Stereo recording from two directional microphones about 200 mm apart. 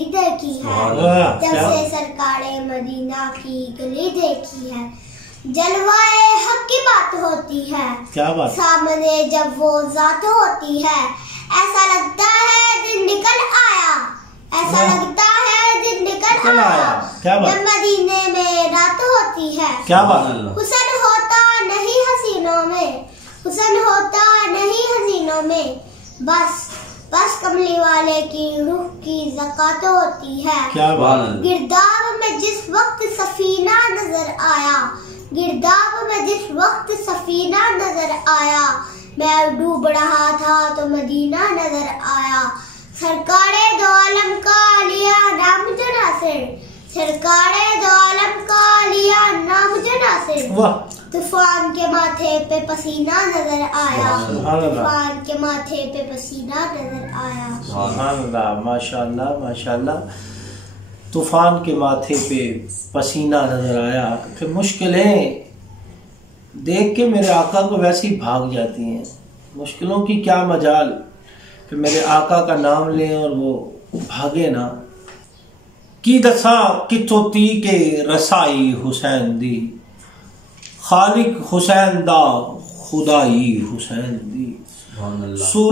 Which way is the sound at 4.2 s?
25° left (ahead or behind).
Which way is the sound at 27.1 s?
25° left (ahead or behind).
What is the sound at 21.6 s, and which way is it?
Child singing, 25° left (ahead or behind).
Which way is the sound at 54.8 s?
25° left (ahead or behind).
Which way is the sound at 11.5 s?
25° left (ahead or behind).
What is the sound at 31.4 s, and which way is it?
A child's voice, 25° left (ahead or behind).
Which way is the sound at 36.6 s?
25° left (ahead or behind).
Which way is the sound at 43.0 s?
25° left (ahead or behind).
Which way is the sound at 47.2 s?
25° left (ahead or behind).